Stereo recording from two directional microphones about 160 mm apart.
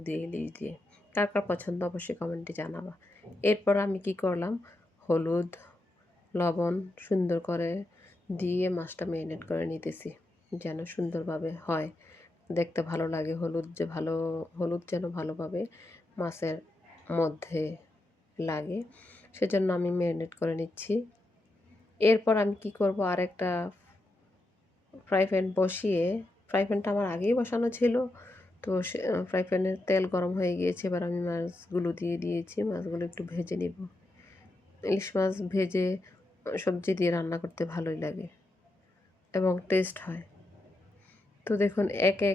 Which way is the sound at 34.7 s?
15° left (ahead or behind).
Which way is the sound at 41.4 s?
15° left (ahead or behind).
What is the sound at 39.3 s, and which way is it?
Speech, 15° left (ahead or behind).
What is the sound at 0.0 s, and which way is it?
Speech, 10° left (ahead or behind).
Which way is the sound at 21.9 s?
15° left (ahead or behind).